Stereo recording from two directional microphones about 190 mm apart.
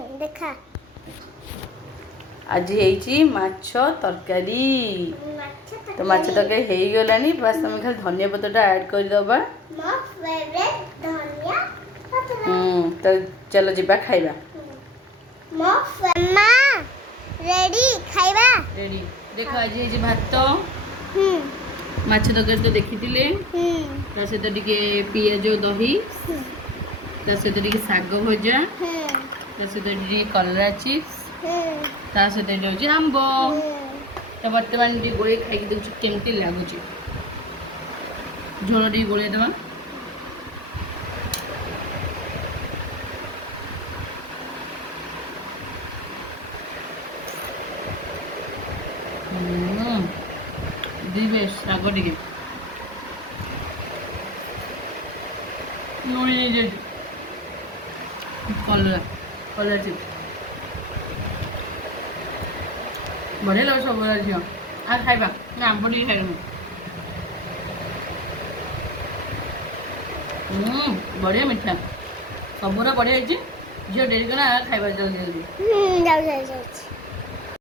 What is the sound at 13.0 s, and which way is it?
A woman's voice, 10° left (ahead or behind).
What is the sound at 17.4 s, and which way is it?
A child's voice, 5° right (ahead or behind).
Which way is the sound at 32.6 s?
30° right (ahead or behind).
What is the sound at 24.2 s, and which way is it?
Speech, 40° right (ahead or behind).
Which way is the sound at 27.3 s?
40° right (ahead or behind).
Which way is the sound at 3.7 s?
20° left (ahead or behind).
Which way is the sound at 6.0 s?
10° left (ahead or behind).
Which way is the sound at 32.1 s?
50° right (ahead or behind).